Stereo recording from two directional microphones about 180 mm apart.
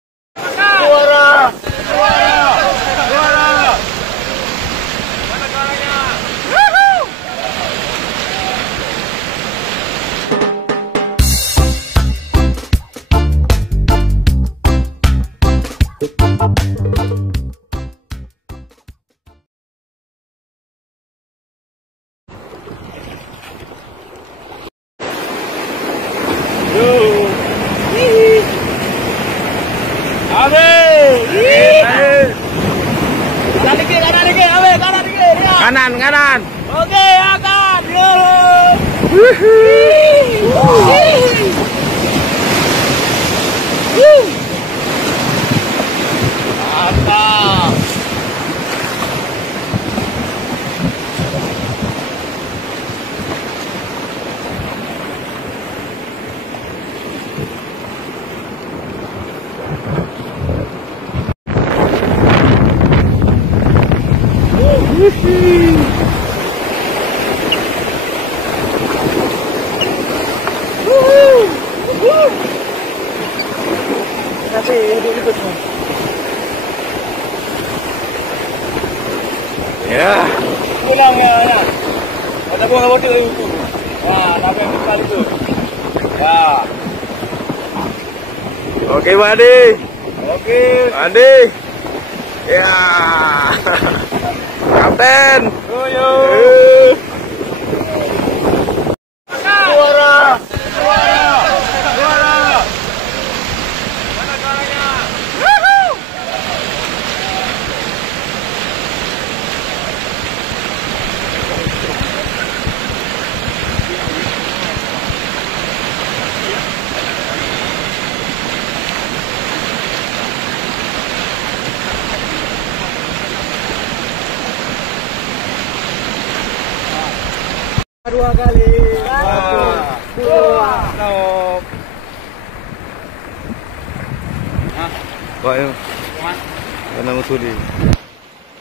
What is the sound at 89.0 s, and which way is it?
Speech, 15° left (ahead or behind).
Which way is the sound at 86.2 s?
45° left (ahead or behind).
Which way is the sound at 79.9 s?
Centre (ahead or behind).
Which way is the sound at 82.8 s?
35° left (ahead or behind).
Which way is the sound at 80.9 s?
45° left (ahead or behind).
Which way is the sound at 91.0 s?
15° left (ahead or behind).